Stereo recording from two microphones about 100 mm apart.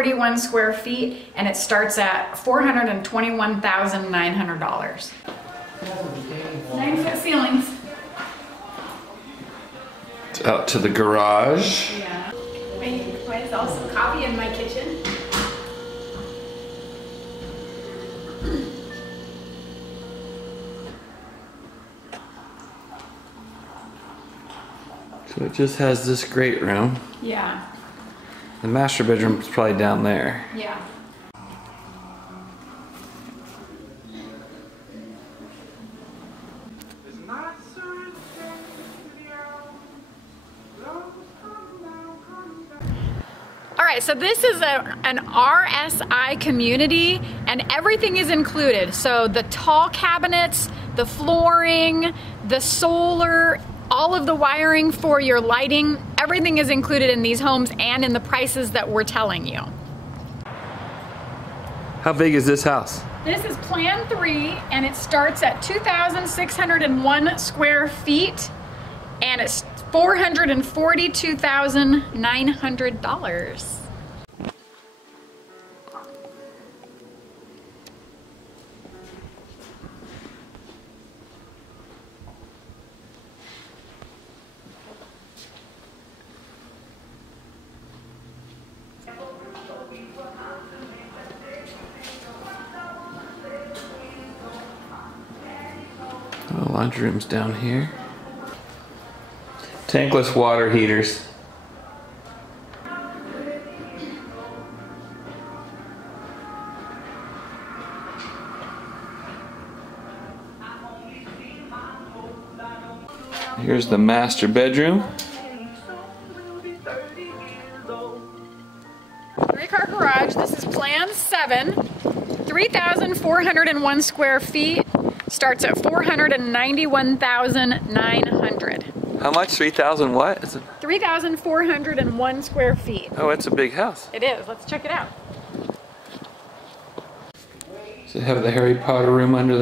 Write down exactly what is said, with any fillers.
forty-one square feet, and it starts at four hundred twenty-one thousand nine hundred dollars. Nine foot ceilings. Out to the garage. Yeah. There's also coffee in my kitchen. So it just has this great room. Yeah. The master bedroom is probably down there. Yeah. Alright, so this is a, an R S I community, and everything is included. So the tall cabinets, the flooring, the solar, all of the wiring for your lighting, everything is included in these homes and in the prices that we're telling you. How big is this house? This is Plan three, and it starts at two thousand six hundred one square feet, and it's four hundred forty-two thousand nine hundred dollars. Oh, laundry room's down here. Tankless water heaters. Here's the master bedroom. Three-car garage. This is Plan seven. three thousand four hundred one square feet. Starts at four hundred ninety-one thousand nine hundred. How much? three thousand what? Is it? three thousand four hundred one square feet. Oh, it's a big house. It is. Let's check it out. Does it have the Harry Potter room under the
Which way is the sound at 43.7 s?
5° left (ahead or behind).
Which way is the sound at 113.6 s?
Centre (ahead or behind).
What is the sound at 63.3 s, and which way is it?
A woman's voice, 15° left (ahead or behind).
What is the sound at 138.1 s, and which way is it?
Speech, 5° left (ahead or behind).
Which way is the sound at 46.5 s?
5° left (ahead or behind).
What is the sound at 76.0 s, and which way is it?
Music, 5° left (ahead or behind).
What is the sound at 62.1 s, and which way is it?
A woman's voice, centre (ahead or behind).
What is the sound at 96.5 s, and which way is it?
Speech, 5° left (ahead or behind).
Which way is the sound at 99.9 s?
Centre (ahead or behind).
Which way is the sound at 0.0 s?
Centre (ahead or behind).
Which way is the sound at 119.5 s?
15° right (ahead or behind).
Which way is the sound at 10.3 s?
5° right (ahead or behind).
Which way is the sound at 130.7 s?
10° right (ahead or behind).